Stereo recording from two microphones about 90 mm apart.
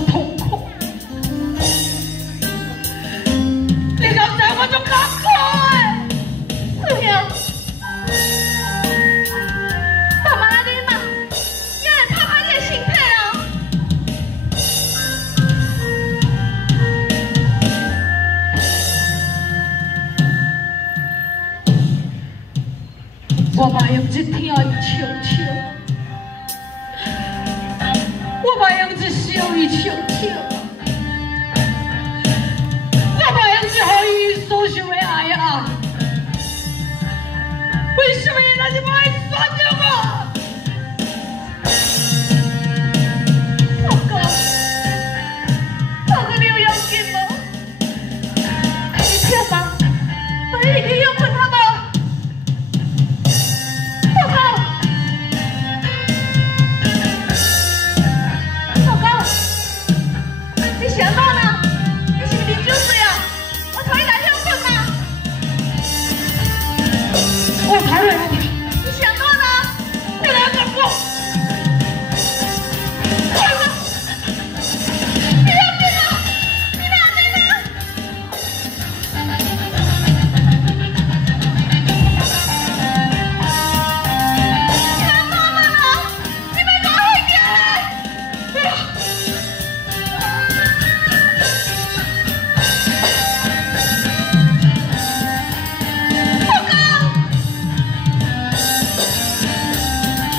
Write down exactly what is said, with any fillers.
你咁想我仲咁開？小陽，爸媽拉啲嘛，因為他媽嘅心態啊。我嘛用一天伊笑笑，我嘛用一笑伊笑笑，我嘛用一予伊所想的爱啊！为什么伊那是不爱选择我？哥哥，哥哥你有要紧吗？你听吗？我已经要困他吗？想到呢？你是不是啉酒醉啊？我头一打休困吗？我头来你。你想到呢？你来跟我。快吗？你要紧吗？你哪里呢？想到了呢？你们赶快点来！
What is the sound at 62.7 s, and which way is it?
Music, 35° left (ahead or behind).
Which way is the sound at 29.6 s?
35° right (ahead or behind).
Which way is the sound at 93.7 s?
20° left (ahead or behind).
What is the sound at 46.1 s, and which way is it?
Music, 20° right (ahead or behind).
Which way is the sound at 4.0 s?
35° right (ahead or behind).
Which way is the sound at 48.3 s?
30° left (ahead or behind).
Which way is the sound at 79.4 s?
20° left (ahead or behind).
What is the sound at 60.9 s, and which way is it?
Music, 25° right (ahead or behind).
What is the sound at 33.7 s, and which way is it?
Music, 20° right (ahead or behind).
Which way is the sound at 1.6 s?
25° left (ahead or behind).